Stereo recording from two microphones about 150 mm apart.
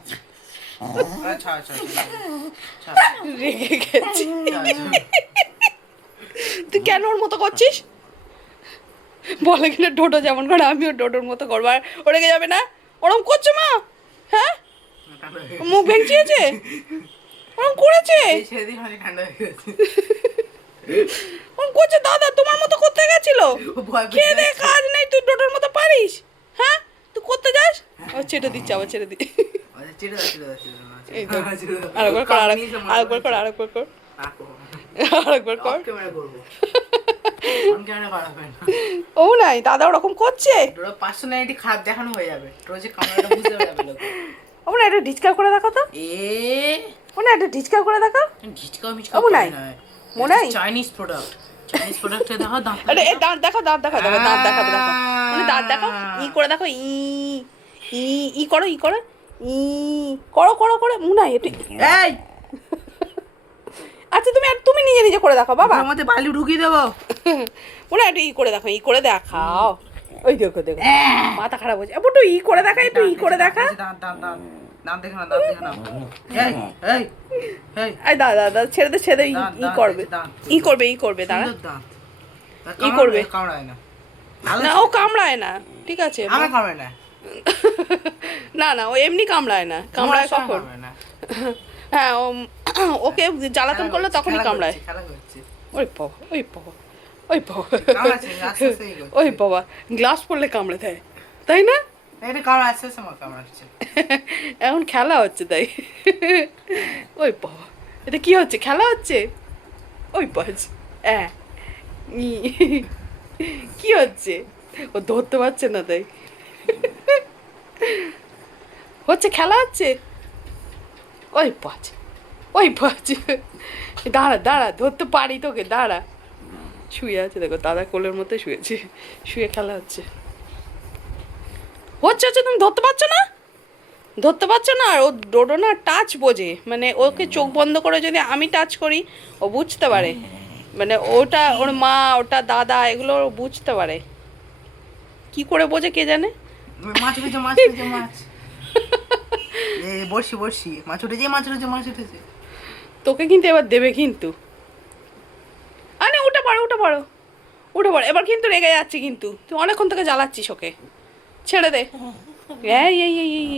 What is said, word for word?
अच्छा अच्छा রেগে গেছি। তুই কেন ওর মতো করছিস? বলে কিনা ডোডো যেমন করে আমিও ডোডোর মতো করবো। আর ও রেগে যাবে না? ওরম করছে মা? হ্যাঁ মুখ ভেঙচিয়েছে, ওরম করেছে, ওরম করছে। দাদা তোমার মতো করতে গেছিল, খেয়ে দে কাজ নেই, তুই ডোডোর মতো পারিস? হ্যাঁ তুই করতে যাস। ও ছেড়ে দিচ্ছে, আবার ছেড়ে দি। আরেকবার কর, আরেকবার কর, আরেকবার কর, আরেকবার কর। ও নাই দাদা ওরকম করছে, পার্সোনালিটি খারাপ দেখানো হয়ে যাবে। রোজে ক্যামেরাটা বুঝতে পারবে লোক। ও না এটা ডিসকাস করে দেখো তো। এ ও না এটা ডিসকাস করে দেখো। ডিসকাস মিচকা ও নাই মনে হয় চাইনিজ প্রোডাক্ট, চাইনিজ প্রোডাক্টে দেখো দাঁত। আরে এই দাঁত দেখো, দাঁত দেখো, দাঁত দেখাবে দেখো। মানে দাঁত দেখো, ই করে দেখো, ই ই ই করো, ই করো, ই করো করো করে মুনা এটা। এই আচ্ছা তুমি তুমি নিজে নিজে করে দেখো বাবা। আমাদের বালি ঢুকিয়ে দেবো। মুনা একটু ই করে দেখো, ই করে দেখাও। ওই দেখো দেখো মাথা খারাপ হচ্ছে। একটু ই করে দেখা, একটু ই করে দেখা। দাঁত দাঁত দাঁত দাঁত দেখো না, দাঁত দেখো না। এই এই এই এই দাদা দাদা ছেড়ে দে, ছেড়ে দে। ই করবে, ই করবে, ই করবে, দাঁড়া ই করবে। কামড়ায় না না, ও কামড়ায় না, ঠিক আছে। আমি কামড়ায় না, না না ও এমনি কামড়ায় না। কামড়ায় কখন? হ্যাঁ ওকে জ্বালাতন করলে তখনই কামড়ায়। ওই বাবা, ওই বাবা, ওই বাবা, ওই বাবা গ্লাস পড়লে কামড়ে দেয়, তাই না? এখন খেলা হচ্ছে তাই। ওই বাবা এটা কি হচ্ছে? খেলা হচ্ছে? ওই বাজ হ্যাঁ কি হচ্ছে? ও ধরতে পারছে না তাই হচ্ছে, খেলা হচ্ছে। ওই পাঁচ, ওই পাঁচ, দাঁড়া দাঁড়া ধরতে পারি তোকে, দাঁড়া। শুয়ে আছে দেখো, দাদা কোলের মধ্যে শুয়েছে, শুয়ে খেলা হচ্ছে। হচ্ছে হচ্ছে তুমি ধরতে পারছো না, ধরতে পারছো না। আর ও ডোডো না টাচ বোঝে, মানে ওকে চোখ বন্ধ করে যদি আমি টাচ করি ও বুঝতে পারে, মানে ওটা ওর মা, ওটা দাদা, এগুলো ও বুঝতে পারে। কি করে বোঝে কে জানে? মাছ উঠেছে, মাছ উঠেছে, মাছ বসি বসি মাছ উঠেছে, মাছ উঠেছে, মাছ উঠেছে। তোকে কিন্তু এবার দেবে কিন্তু। আরে উঠে পড়ো, উঠে পড়ো, উঠে পড়ো। এবার কিন্তু রেগে যাচ্ছে কিন্তু, তুই অনেকক্ষণ থেকে জ্বালাচ্ছিস ওকে, ছেড়ে দে। এই এই এই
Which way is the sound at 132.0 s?
5° left (ahead or behind).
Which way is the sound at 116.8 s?
5° right (ahead or behind).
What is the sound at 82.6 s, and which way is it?
Speech, 5° left (ahead or behind).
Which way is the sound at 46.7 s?
Centre (ahead or behind).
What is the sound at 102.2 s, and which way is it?
Speech, 15° left (ahead or behind).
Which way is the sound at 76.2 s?
10° right (ahead or behind).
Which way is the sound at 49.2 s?
Centre (ahead or behind).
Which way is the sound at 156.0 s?
5° left (ahead or behind).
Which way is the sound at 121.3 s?
15° left (ahead or behind).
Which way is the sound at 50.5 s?
15° left (ahead or behind).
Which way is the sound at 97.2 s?
5° right (ahead or behind).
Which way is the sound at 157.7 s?
5° left (ahead or behind).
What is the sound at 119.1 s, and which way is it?
Speech, 10° left (ahead or behind).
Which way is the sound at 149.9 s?
20° left (ahead or behind).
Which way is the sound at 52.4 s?
10° left (ahead or behind).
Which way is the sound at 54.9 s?
15° left (ahead or behind).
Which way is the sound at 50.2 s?
Centre (ahead or behind).